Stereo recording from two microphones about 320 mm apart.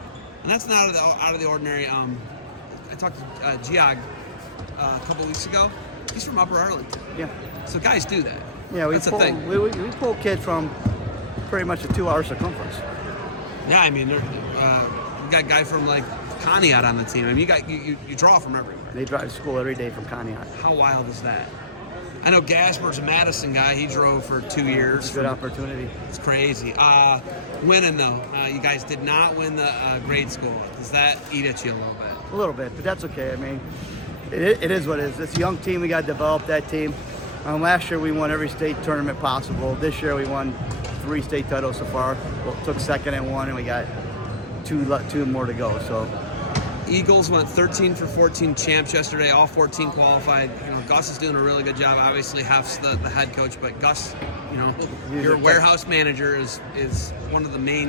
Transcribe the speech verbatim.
And that's not out of the, out of the ordinary. Um, I talked to uh, Giag uh, a couple weeks ago. He's from Upper Arlington. Yeah. So guys do that. Yeah, we that's pull, the thing. We, we, we pull kids from pretty much a two-hour circumference. Yeah, I mean, uh, you got a guy from like Conneaut on the team. I mean, you got you, you, you draw from everywhere. They drive to school every day from Conneaut. How wild is that? I know Gasper's a Madison guy. He drove for two years. It's a good opportunity. It's crazy. Uh, winning, though. Uh, you guys did not win the uh, grade school. Does that eat at you a little bit? A little bit, but that's okay. I mean, it, it is what it is. It's a young team. We got to develop that team. Um, last year, we won every state tournament possible. This year, we won three state titles so far. Well, took second and one, and we got two, two more to go. So. Eagles went thirteen for fourteen champs yesterday. All fourteen qualified. You know, Gus is doing a really good job. Obviously, Hef's the, the head coach, but Gus, you know, He's your warehouse manager is is one of the main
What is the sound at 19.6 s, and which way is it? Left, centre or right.
Speech, centre.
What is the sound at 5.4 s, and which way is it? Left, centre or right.
A man's voice, left.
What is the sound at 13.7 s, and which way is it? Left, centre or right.
A man's voice, left.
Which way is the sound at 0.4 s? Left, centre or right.
Left.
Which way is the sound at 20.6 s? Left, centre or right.
Left.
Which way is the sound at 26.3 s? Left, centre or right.
Left.